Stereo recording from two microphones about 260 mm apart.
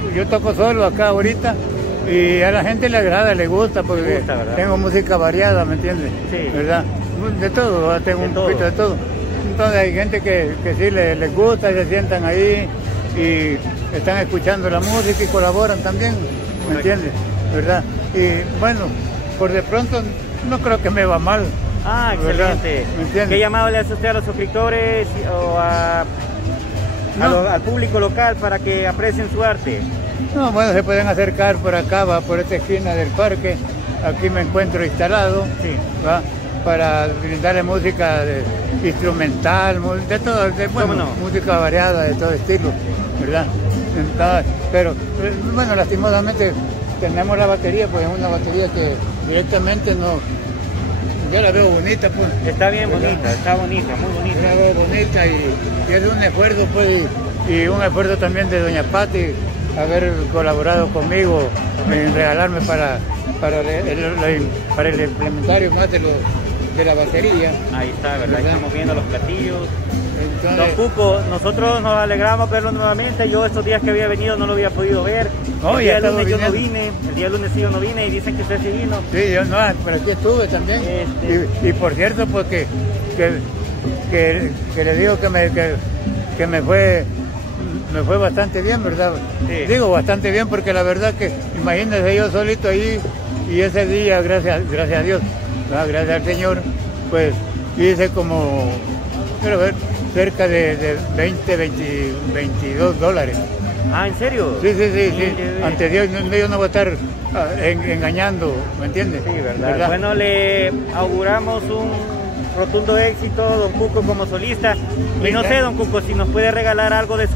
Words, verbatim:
Yo toco solo acá ahorita y a la gente le agrada, le gusta, porque le gusta, tengo música variada, ¿me entiendes? Sí. ¿Verdad? De todo, tengo de un todo. poquito de todo. Entonces hay gente que, que sí les, les gusta, se sientan ahí y están escuchando la música y colaboran también, ¿me entiendes? ¿Verdad? Y bueno, por de pronto no creo que me va mal. Ah, excelente. ¿Qué llamado le hace usted a los suscriptores o a, no. a lo, al público local para que aprecien su arte? No, bueno, se pueden acercar por acá, va por esta esquina del parque. Aquí me encuentro instalado, sí. va para brindarle música de, instrumental, de todo, de, bueno, no? música variada, de todo estilo, ¿verdad? Entonces, pero, bueno, lastimosamente tenemos la batería, pues es una batería que directamente no... Yo la veo bonita, pues. Está bien ¿verdad? bonita, está bonita, muy bonita. Yo la veo bonita y, y es un esfuerzo, pues, y, y un esfuerzo también de doña Pati, haber colaborado conmigo en regalarme para, para, el, el, para el implementario más de, lo, de la batería. Ahí está, ¿verdad? ¿verdad? Estamos viendo los platillos. Entonces, Don Cuco, nosotros nos alegramos verlo nuevamente. Yo estos días que había venido no lo había podido ver. Oh, el día lunes yo no vine, el día lunes sí yo no vine y dicen que usted sí vino. Sí, yo no, pero aquí estuve también. Este... Y, y por cierto, pues que, que, que, que le digo que me, que, que me fue me fue bastante bien, ¿verdad? Sí. Digo bastante bien porque la verdad que, imagínense yo solito ahí y ese día, gracias, gracias a Dios, ¿verdad? Gracias al Señor, pues hice como, quiero ver, cerca de, de veinte, veinte, veintidós dólares. Ah, ¿en serio? Sí, sí, sí, sí. sí. Ante Dios, yo no voy a estar en, engañando, ¿me entiendes? Sí, ¿verdad? ¿verdad? Bueno, le auguramos un rotundo éxito, don Cuco, como solista. Y no sé, don Cuco, si nos puede regalar algo de su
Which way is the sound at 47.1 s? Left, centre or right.
Centre.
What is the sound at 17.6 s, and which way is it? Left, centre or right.
Speech, centre.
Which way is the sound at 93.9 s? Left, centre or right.
Centre.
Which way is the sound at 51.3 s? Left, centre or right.
Right.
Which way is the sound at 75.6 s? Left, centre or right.
Centre.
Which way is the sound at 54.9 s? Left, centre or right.
Right.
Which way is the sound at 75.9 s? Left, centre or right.
Centre.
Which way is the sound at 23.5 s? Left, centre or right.
Centre.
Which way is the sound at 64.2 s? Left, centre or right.
Centre.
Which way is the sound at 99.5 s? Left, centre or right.
Centre.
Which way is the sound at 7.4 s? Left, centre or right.
Centre.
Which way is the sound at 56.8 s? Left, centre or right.
Centre.